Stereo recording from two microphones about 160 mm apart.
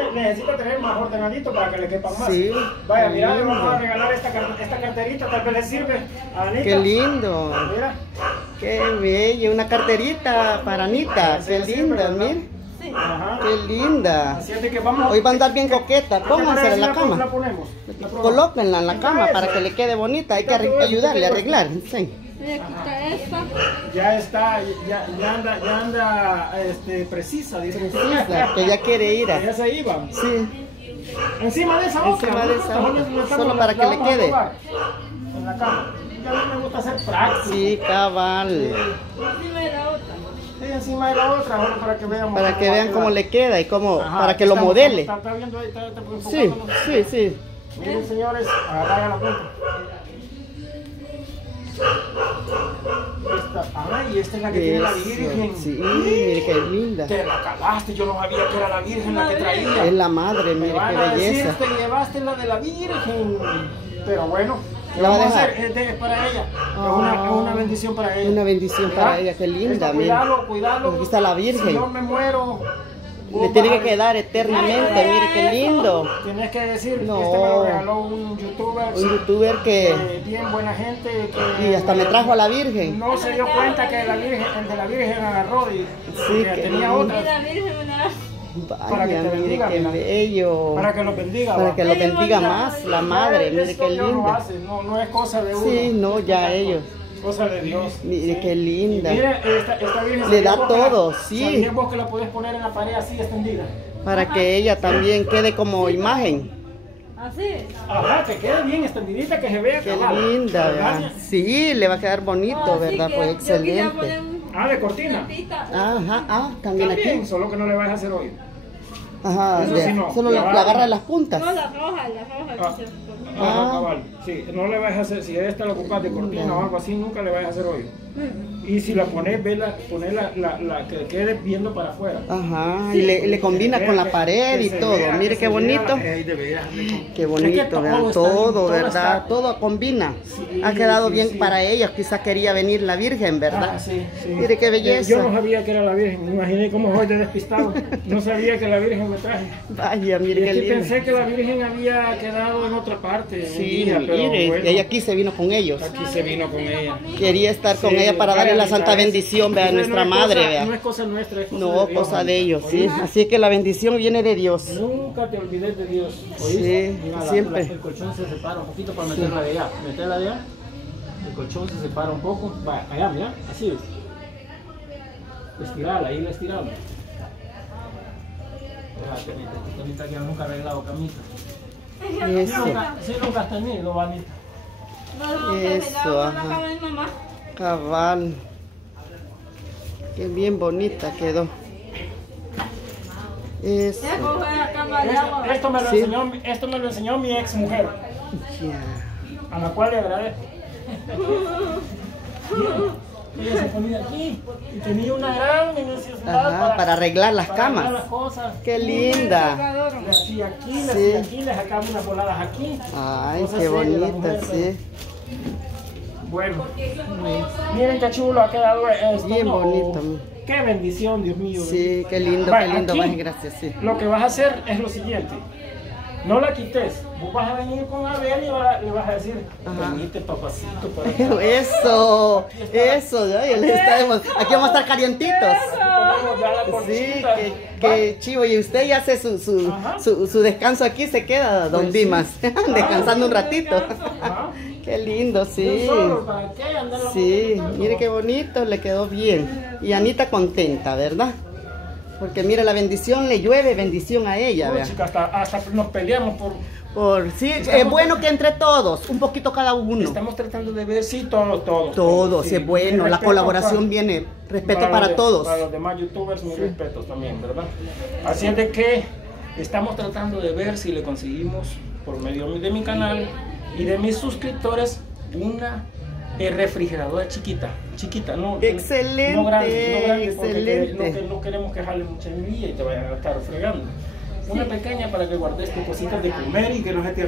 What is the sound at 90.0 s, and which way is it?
A woman's voice, 20° right (ahead or behind).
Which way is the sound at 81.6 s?
20° right (ahead or behind).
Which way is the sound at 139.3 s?
25° left (ahead or behind).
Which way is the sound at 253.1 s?
35° left (ahead or behind).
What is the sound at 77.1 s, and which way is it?
A woman's voice, 20° right (ahead or behind).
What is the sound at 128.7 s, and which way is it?
Speech, 55° right (ahead or behind).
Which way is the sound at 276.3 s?
Centre (ahead or behind).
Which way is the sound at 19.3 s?
Centre (ahead or behind).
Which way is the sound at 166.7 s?
5° left (ahead or behind).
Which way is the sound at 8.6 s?
15° left (ahead or behind).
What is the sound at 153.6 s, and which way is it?
A man's voice, 5° right (ahead or behind).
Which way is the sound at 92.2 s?
10° right (ahead or behind).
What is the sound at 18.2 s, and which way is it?
A woman's voice, 25° left (ahead or behind).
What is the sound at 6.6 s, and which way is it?
A woman's voice, 20° left (ahead or behind).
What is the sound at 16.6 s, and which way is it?
A woman's voice, 25° left (ahead or behind).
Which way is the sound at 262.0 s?
15° left (ahead or behind).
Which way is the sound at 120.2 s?
30° right (ahead or behind).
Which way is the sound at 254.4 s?
20° left (ahead or behind).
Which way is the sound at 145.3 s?
70° right (ahead or behind).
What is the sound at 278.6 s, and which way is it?
A woman's voice, 15° left (ahead or behind).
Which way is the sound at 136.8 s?
5° left (ahead or behind).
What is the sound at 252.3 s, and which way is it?
Speech, 15° left (ahead or behind).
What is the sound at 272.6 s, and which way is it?
Speech, centre (ahead or behind).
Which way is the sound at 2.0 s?
20° left (ahead or behind).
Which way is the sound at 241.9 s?
10° left (ahead or behind).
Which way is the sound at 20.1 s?
20° right (ahead or behind).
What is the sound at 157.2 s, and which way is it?
A man's voice, 15° right (ahead or behind).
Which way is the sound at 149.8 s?
15° left (ahead or behind).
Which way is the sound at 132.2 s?
15° right (ahead or behind).